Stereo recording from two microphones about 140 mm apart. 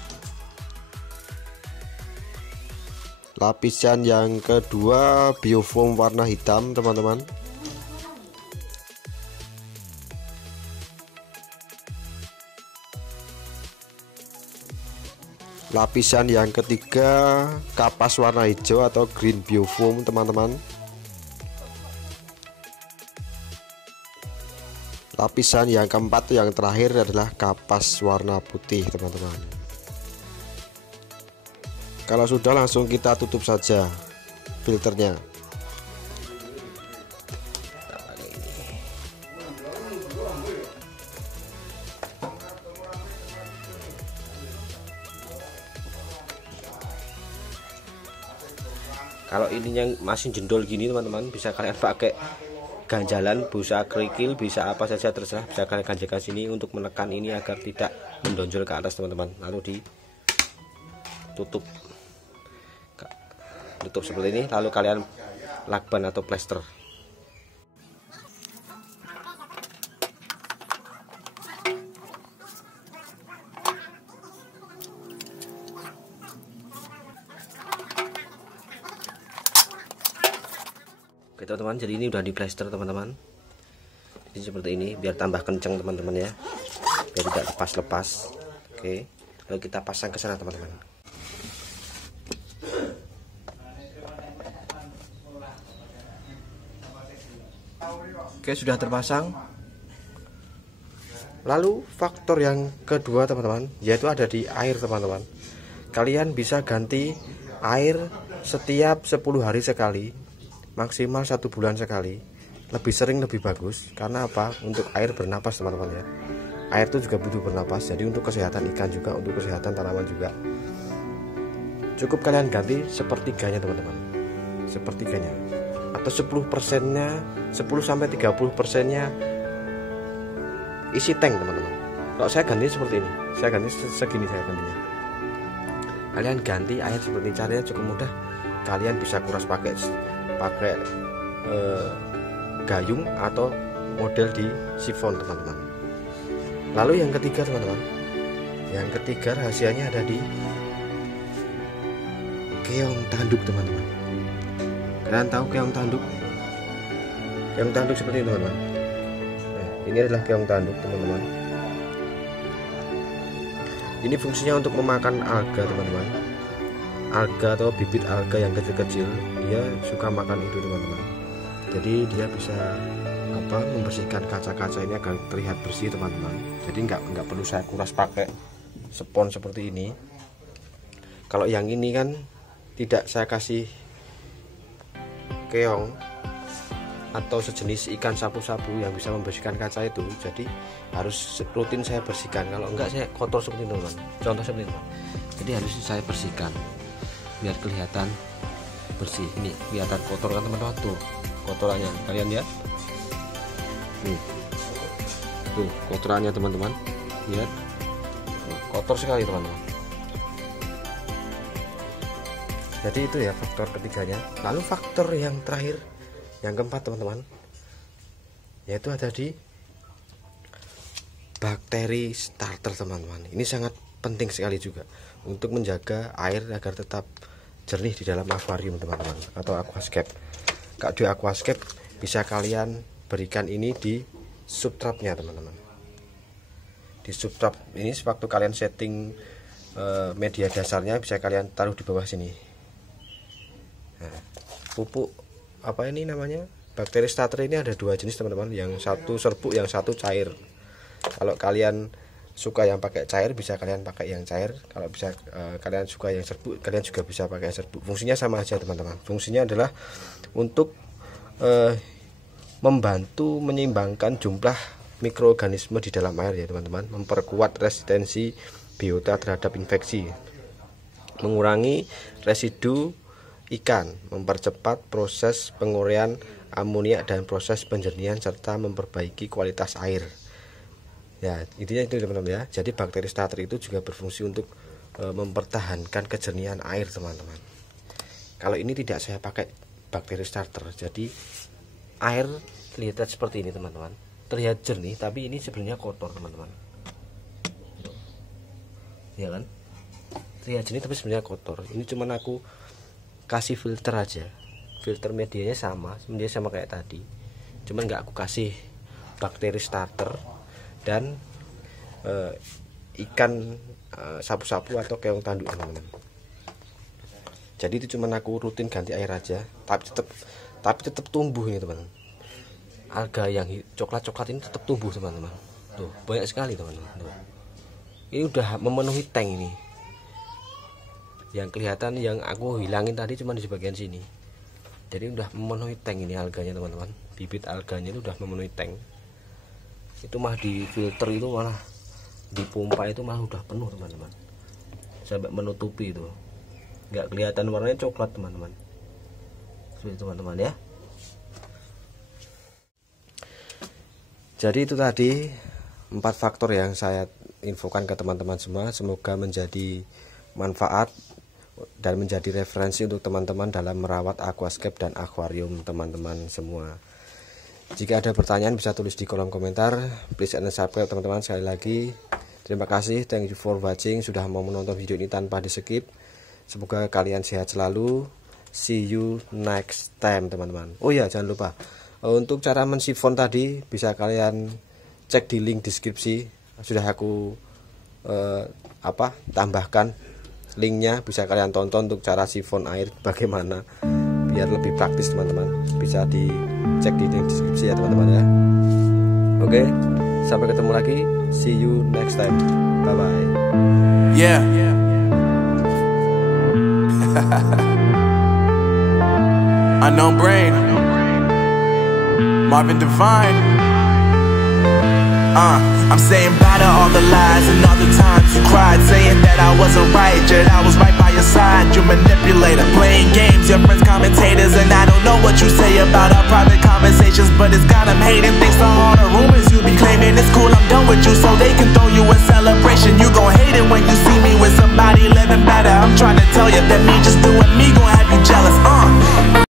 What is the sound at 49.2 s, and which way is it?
A man's voice, 5° left (ahead or behind).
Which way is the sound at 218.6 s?
10° left (ahead or behind).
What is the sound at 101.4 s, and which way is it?
Speech, centre (ahead or behind).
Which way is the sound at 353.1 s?
5° left (ahead or behind).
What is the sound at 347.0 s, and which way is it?
A man's voice, 15° left (ahead or behind).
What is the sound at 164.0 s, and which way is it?
Speech, 5° left (ahead or behind).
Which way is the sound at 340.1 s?
15° left (ahead or behind).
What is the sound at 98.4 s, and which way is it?
Speech, 5° left (ahead or behind).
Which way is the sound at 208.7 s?
Centre (ahead or behind).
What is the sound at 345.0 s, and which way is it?
A man's voice, 15° left (ahead or behind).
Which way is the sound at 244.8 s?
5° left (ahead or behind).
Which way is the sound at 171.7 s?
10° left (ahead or behind).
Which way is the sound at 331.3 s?
5° left (ahead or behind).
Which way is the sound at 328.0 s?
10° left (ahead or behind).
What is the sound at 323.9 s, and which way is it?
Speech, 5° left (ahead or behind).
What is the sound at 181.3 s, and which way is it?
Speech, 5° left (ahead or behind).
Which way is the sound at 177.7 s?
20° left (ahead or behind).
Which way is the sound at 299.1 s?
15° left (ahead or behind).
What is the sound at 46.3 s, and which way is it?
Music, centre (ahead or behind).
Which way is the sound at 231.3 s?
5° right (ahead or behind).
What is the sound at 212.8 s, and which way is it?
Speech, 20° left (ahead or behind).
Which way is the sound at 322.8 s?
10° left (ahead or behind).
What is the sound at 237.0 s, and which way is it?
Speech, 5° left (ahead or behind).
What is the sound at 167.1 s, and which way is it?
Speech, 10° left (ahead or behind).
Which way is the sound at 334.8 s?
15° left (ahead or behind).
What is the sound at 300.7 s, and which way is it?
A man's voice, 10° left (ahead or behind).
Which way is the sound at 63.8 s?
5° left (ahead or behind).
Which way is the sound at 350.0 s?
15° left (ahead or behind).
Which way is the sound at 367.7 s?
30° left (ahead or behind).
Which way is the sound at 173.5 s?
5° left (ahead or behind).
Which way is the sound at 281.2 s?
Centre (ahead or behind).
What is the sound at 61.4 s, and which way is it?
A man's voice, 5° left (ahead or behind).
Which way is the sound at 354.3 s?
15° left (ahead or behind).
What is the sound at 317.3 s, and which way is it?
Speech, 5° left (ahead or behind).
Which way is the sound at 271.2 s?
5° right (ahead or behind).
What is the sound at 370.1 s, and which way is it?
Speech, 25° left (ahead or behind).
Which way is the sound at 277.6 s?
Centre (ahead or behind).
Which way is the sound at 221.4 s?
5° left (ahead or behind).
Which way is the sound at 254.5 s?
Centre (ahead or behind).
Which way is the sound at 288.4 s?
5° left (ahead or behind).